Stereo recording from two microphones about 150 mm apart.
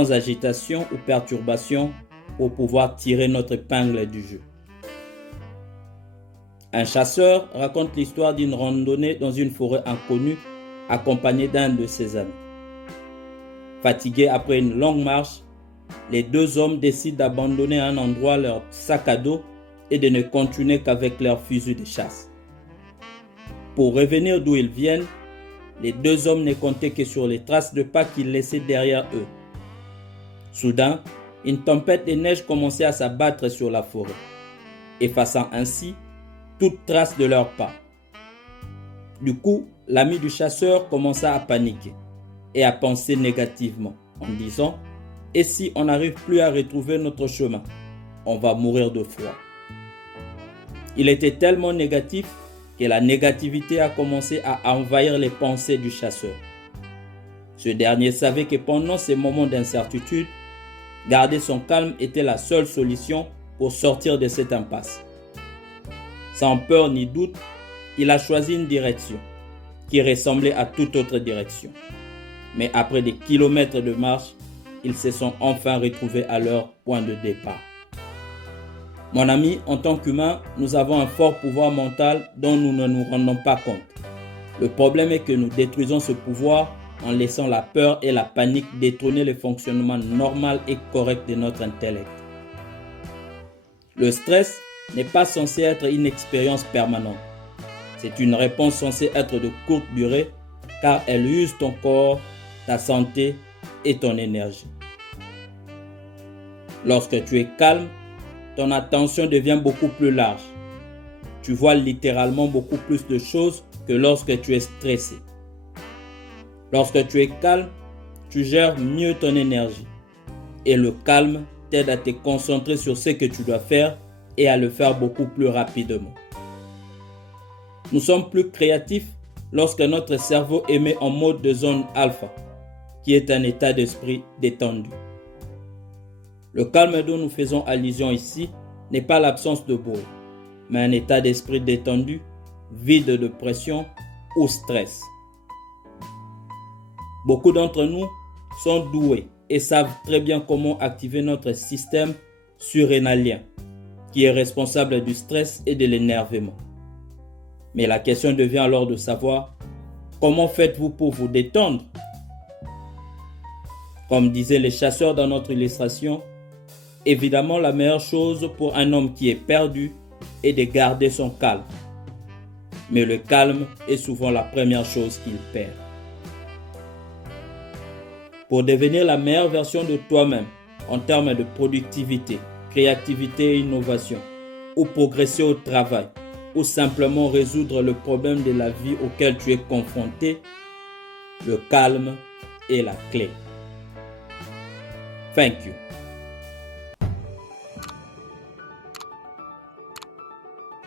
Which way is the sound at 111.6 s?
50° left (ahead or behind).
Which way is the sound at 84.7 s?
50° left (ahead or behind).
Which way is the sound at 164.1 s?
50° left (ahead or behind).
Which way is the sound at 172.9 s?
55° left (ahead or behind).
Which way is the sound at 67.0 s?
50° left (ahead or behind).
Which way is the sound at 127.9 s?
50° left (ahead or behind).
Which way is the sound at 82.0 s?
50° left (ahead or behind).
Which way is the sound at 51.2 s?
45° left (ahead or behind).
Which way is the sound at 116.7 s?
50° left (ahead or behind).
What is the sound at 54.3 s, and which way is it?
Speech, 55° left (ahead or behind).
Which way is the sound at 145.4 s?
Centre (ahead or behind).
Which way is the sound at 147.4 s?
50° left (ahead or behind).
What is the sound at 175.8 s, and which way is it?
Music, centre (ahead or behind).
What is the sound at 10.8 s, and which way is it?
Speech, 50° left (ahead or behind).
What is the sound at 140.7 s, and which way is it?
A man's voice, 50° left (ahead or behind).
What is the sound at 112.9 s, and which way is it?
Speech, 45° left (ahead or behind).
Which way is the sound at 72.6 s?
55° left (ahead or behind).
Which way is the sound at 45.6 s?
50° left (ahead or behind).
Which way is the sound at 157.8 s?
50° left (ahead or behind).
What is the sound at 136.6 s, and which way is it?
A man's voice, 50° left (ahead or behind).